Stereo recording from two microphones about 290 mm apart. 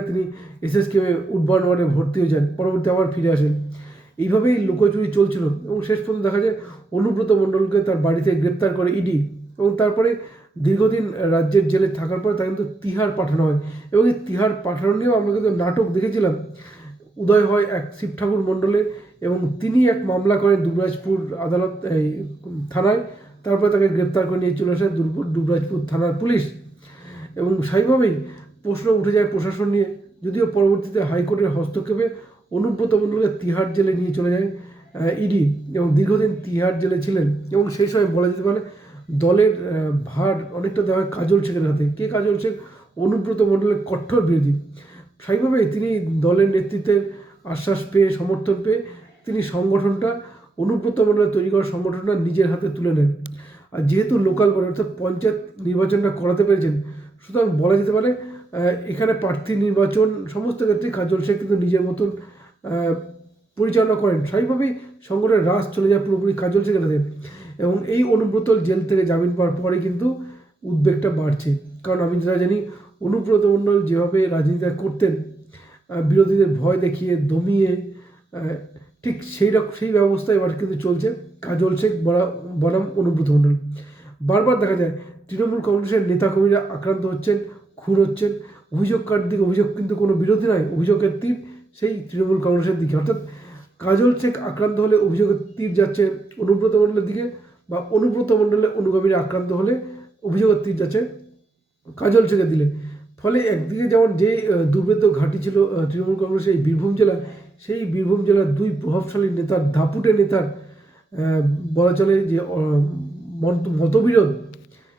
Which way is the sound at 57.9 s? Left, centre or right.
Centre.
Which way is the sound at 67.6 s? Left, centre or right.
Centre.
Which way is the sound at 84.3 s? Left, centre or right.
Centre.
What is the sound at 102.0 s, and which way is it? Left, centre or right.
A man's voice, centre.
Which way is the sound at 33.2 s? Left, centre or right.
Centre.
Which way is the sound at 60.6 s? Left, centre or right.
Centre.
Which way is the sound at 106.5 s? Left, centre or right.
Centre.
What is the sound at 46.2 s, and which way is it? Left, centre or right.
A man's voice, centre.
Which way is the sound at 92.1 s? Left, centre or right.
Centre.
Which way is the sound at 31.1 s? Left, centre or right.
Centre.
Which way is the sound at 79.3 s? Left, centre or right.
Centre.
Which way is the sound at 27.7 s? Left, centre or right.
Centre.